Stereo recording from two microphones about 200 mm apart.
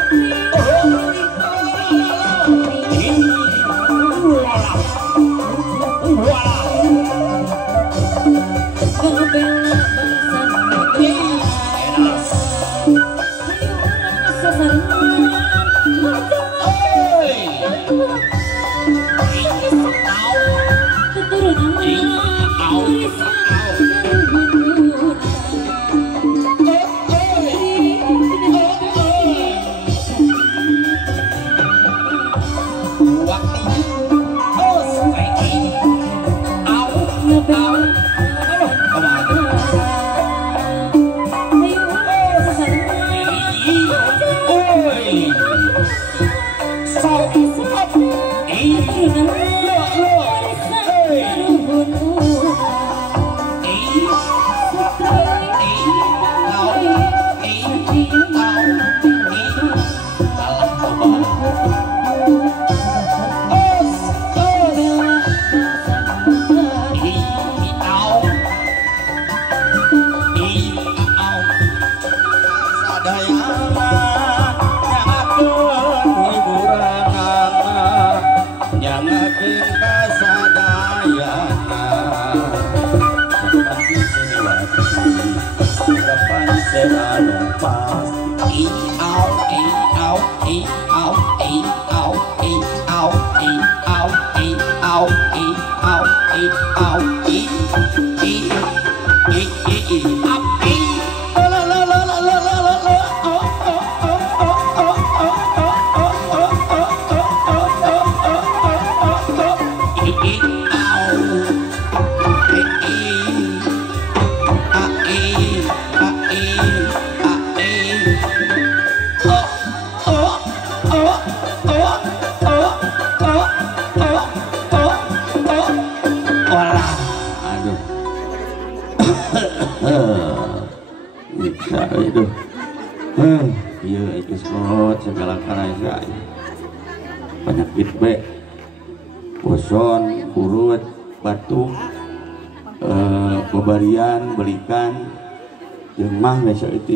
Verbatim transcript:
Segala karaya penyakit be boson urut batuk e, bebarian belikan jeung mah besok itu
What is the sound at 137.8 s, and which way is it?
Speech, 5° left (ahead or behind).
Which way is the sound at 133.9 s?
5° left (ahead or behind).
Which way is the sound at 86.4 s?
10° left (ahead or behind).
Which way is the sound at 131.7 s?
5° left (ahead or behind).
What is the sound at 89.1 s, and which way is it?
Music, 20° left (ahead or behind).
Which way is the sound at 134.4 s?
Centre (ahead or behind).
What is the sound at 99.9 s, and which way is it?
Music, 5° left (ahead or behind).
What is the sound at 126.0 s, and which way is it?
Music, 5° left (ahead or behind).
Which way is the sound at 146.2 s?
15° left (ahead or behind).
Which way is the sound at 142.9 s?
5° left (ahead or behind).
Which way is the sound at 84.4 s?
15° left (ahead or behind).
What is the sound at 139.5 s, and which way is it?
Speech, 5° left (ahead or behind).